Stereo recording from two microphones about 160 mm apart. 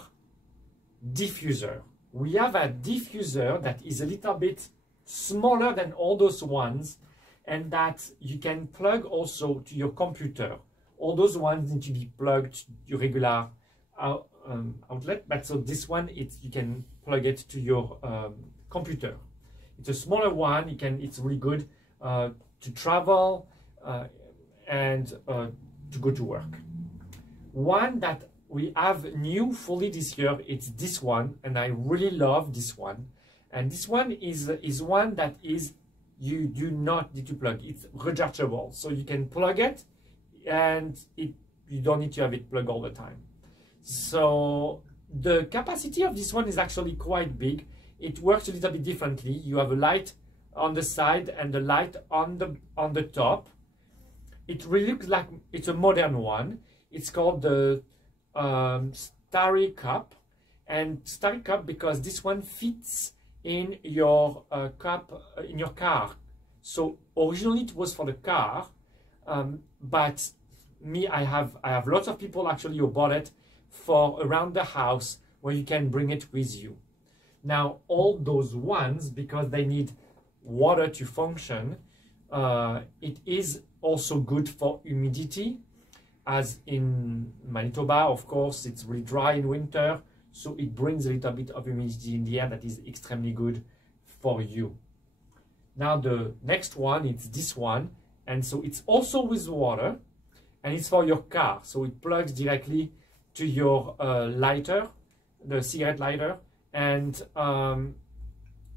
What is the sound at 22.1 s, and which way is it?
Speech, 25° left (ahead or behind).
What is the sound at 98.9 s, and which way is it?
Speech, 25° left (ahead or behind).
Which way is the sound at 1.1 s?
20° left (ahead or behind).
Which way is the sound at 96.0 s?
25° left (ahead or behind).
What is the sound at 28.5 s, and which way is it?
Speech, 20° left (ahead or behind).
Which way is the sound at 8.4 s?
20° left (ahead or behind).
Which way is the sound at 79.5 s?
20° left (ahead or behind).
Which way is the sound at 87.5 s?
20° left (ahead or behind).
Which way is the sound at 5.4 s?
20° left (ahead or behind).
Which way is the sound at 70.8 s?
20° left (ahead or behind).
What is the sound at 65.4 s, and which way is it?
Speech, 25° left (ahead or behind).